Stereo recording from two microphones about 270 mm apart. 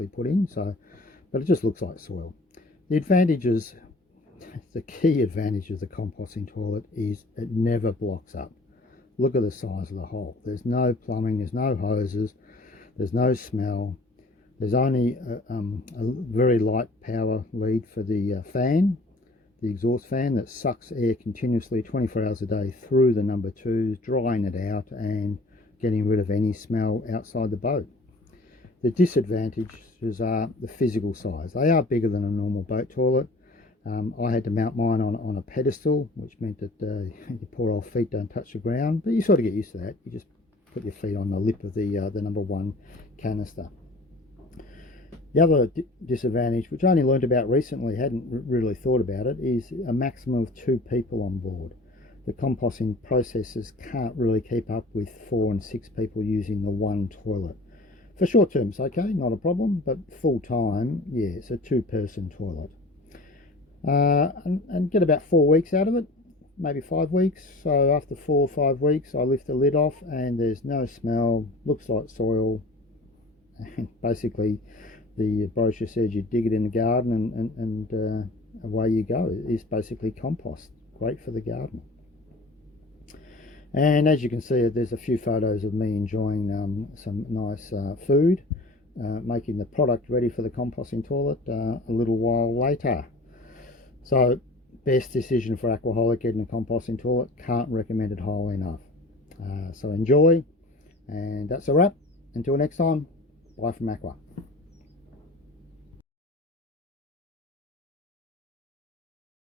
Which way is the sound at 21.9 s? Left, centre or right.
Left.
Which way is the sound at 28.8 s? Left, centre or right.
Left.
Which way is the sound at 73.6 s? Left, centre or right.
Left.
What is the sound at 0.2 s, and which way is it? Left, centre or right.
Speech, left.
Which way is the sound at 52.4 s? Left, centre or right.
Left.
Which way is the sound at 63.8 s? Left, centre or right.
Left.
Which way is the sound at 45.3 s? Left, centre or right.
Left.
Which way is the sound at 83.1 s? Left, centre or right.
Left.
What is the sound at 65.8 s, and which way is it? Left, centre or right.
Speech, left.